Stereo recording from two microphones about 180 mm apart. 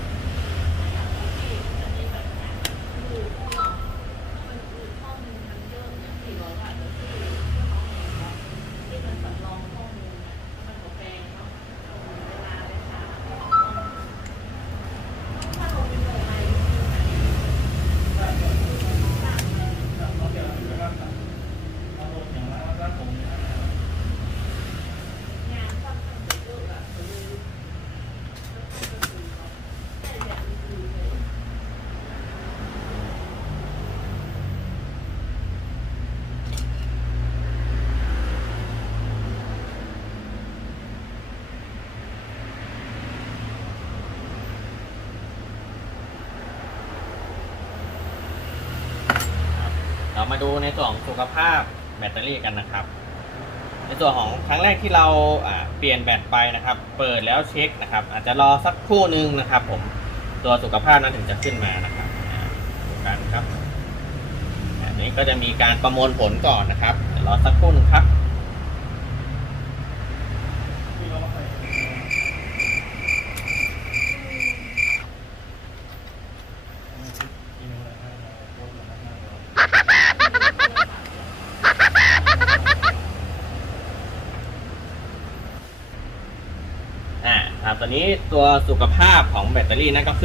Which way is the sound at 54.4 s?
35° right (ahead or behind).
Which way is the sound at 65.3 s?
35° right (ahead or behind).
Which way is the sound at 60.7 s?
30° right (ahead or behind).